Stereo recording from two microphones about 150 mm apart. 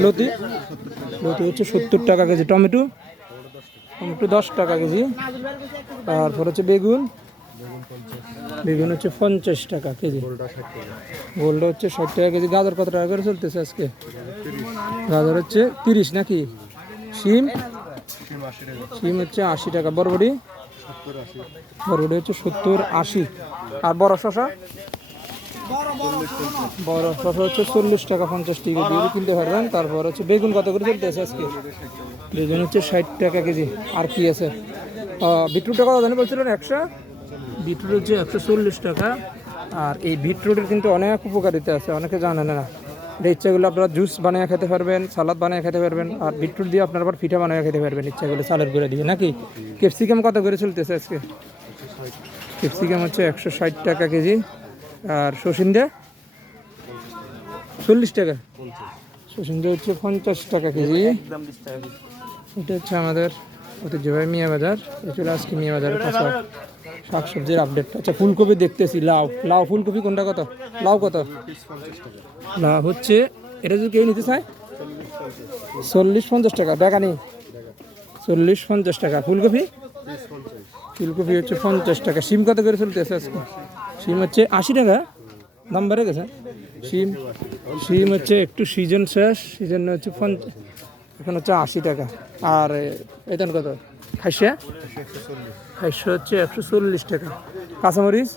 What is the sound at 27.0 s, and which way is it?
Speech, 25° right (ahead or behind).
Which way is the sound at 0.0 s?
25° right (ahead or behind).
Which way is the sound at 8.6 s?
25° right (ahead or behind).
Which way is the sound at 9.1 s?
45° right (ahead or behind).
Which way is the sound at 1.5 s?
50° right (ahead or behind).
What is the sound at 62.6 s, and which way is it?
Speech, 25° right (ahead or behind).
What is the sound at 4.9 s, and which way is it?
Speech, 25° right (ahead or behind).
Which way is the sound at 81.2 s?
25° right (ahead or behind).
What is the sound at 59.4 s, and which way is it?
Speech, 35° right (ahead or behind).